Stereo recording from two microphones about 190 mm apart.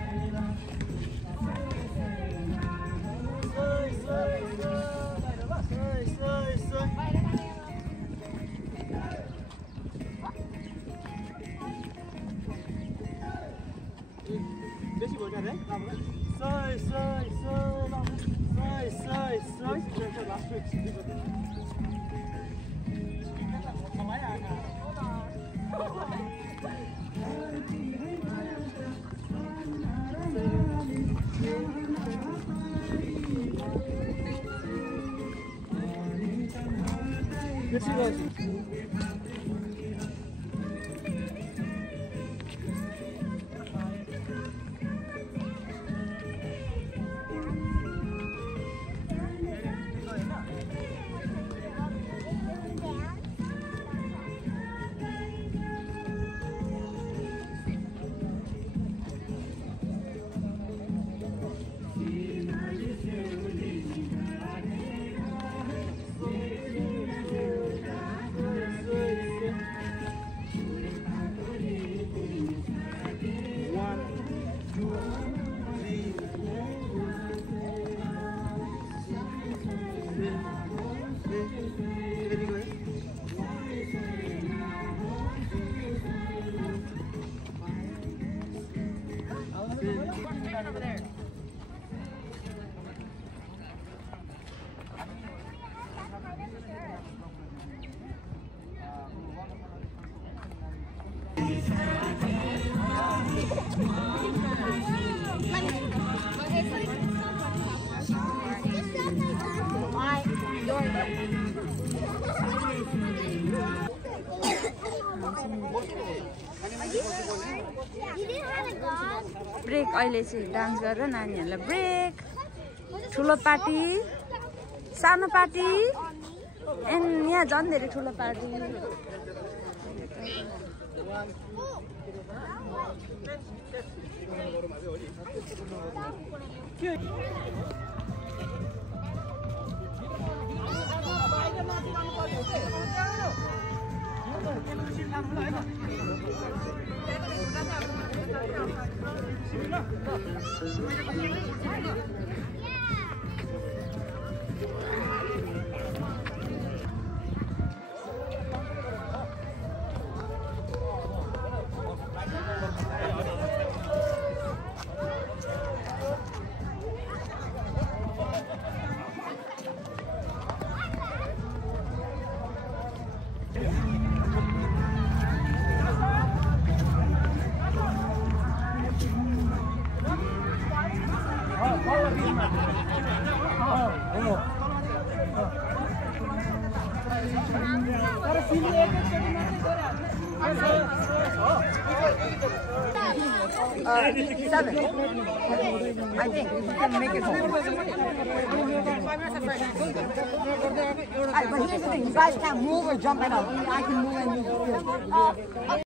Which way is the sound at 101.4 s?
35° right (ahead or behind).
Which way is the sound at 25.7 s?
15° right (ahead or behind).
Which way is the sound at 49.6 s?
5° right (ahead or behind).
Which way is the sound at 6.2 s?
20° right (ahead or behind).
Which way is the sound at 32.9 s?
5° right (ahead or behind).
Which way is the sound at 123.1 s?
5° right (ahead or behind).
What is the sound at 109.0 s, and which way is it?
Children playing, 20° left (ahead or behind).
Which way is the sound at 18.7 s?
15° right (ahead or behind).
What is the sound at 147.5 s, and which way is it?
Music, centre (ahead or behind).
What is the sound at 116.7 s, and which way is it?
Snake, centre (ahead or behind).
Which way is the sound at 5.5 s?
15° right (ahead or behind).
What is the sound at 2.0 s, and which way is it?
Music, 10° right (ahead or behind).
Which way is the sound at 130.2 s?
45° left (ahead or behind).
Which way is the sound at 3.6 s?
Centre (ahead or behind).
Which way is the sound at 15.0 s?
20° right (ahead or behind).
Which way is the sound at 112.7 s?
Centre (ahead or behind).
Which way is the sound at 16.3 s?
15° right (ahead or behind).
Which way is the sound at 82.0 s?
Centre (ahead or behind).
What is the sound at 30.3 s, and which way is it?
Clip-clop, centre (ahead or behind).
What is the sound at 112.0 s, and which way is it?
Music, 20° left (ahead or behind).